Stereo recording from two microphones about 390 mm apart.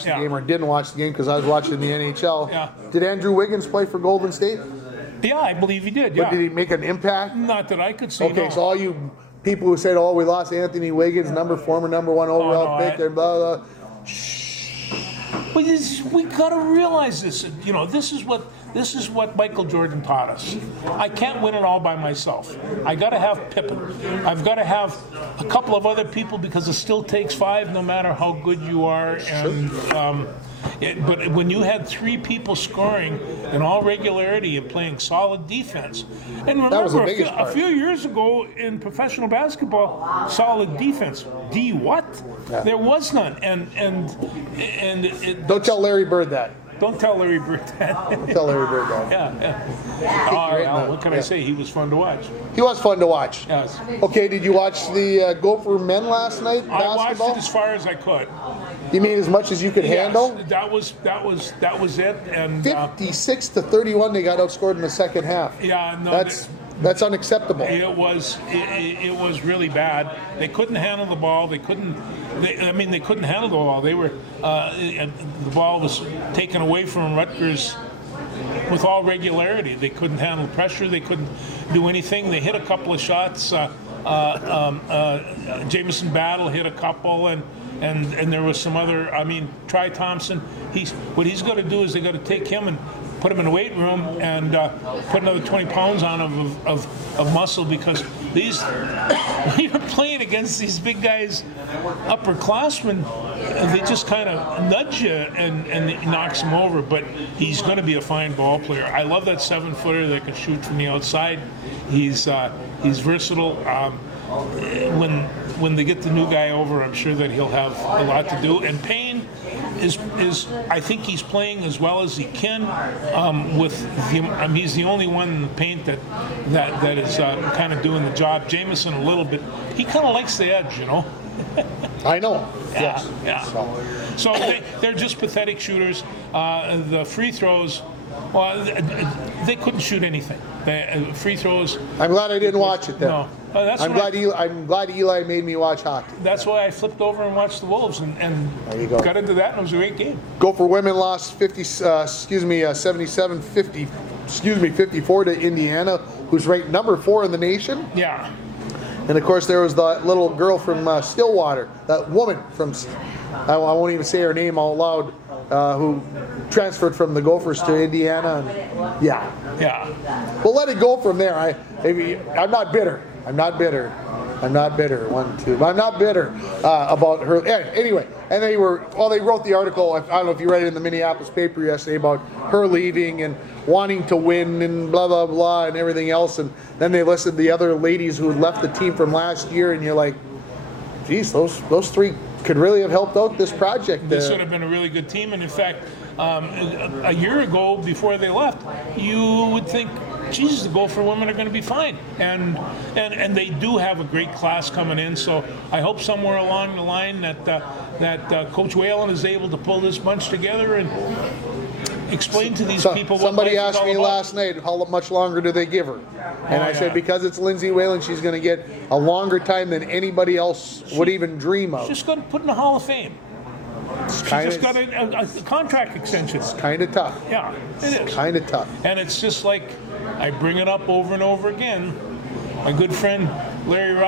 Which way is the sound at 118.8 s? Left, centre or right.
Right.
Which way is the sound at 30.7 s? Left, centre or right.
Right.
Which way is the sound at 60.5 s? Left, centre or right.
Right.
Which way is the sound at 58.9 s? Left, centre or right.
Centre.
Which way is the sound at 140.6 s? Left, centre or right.
Right.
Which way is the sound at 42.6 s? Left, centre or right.
Right.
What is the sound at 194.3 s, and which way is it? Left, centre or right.
A man's voice, right.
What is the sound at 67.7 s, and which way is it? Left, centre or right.
A man's voice, right.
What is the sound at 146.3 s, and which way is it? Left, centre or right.
A man's voice, right.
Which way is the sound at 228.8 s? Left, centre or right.
Right.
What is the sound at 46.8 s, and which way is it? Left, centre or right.
A man's voice, right.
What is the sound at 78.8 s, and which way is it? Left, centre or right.
A man's voice, right.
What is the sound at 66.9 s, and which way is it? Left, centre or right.
A man's voice, centre.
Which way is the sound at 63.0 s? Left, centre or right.
Centre.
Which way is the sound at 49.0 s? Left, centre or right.
Right.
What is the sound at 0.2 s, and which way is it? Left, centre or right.
Speech, centre.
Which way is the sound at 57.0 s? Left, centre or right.
Right.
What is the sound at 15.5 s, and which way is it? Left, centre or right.
A woman's voice, right.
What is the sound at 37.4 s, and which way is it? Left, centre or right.
A man's voice, right.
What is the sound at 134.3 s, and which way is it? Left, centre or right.
A man's voice, right.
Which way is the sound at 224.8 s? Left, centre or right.
Right.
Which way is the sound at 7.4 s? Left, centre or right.
Right.